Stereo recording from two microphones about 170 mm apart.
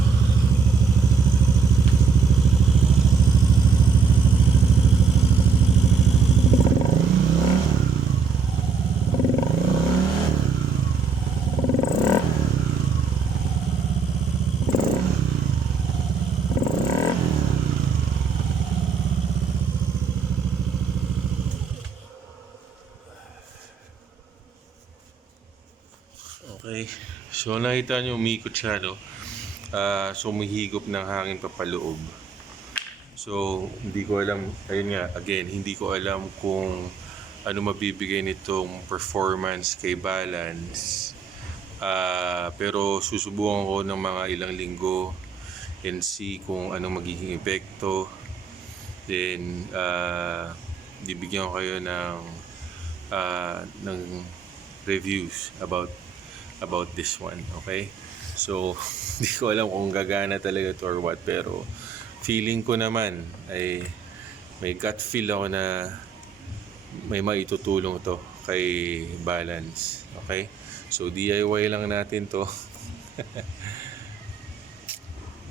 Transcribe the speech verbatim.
Okay, so nakita nyo umikot siya, no? Uh, so umihigop ng hangin papaloob. So hindi ko alam, ayun nga, again, hindi ko alam kung ano mabibigay nitong performance kay balance. Uh, pero susubukan ko ng mga ilang linggo and see kung ano magiging epekto. Then uh, bibigyan ko kayo ng uh, ng reviews about about this one, okay? So hindi ko alam kung gagana talaga ito or what, pero feeling ko naman ay may gut feel ako na may maitutulong to kay balance, okay? So D I Y lang natin to.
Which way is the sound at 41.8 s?
Centre (ahead or behind).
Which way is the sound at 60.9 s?
25° right (ahead or behind).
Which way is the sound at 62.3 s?
10° right (ahead or behind).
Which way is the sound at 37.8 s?
Centre (ahead or behind).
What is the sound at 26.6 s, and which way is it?
Speech, centre (ahead or behind).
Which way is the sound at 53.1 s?
Centre (ahead or behind).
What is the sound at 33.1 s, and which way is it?
Speech, centre (ahead or behind).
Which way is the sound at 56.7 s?
5° right (ahead or behind).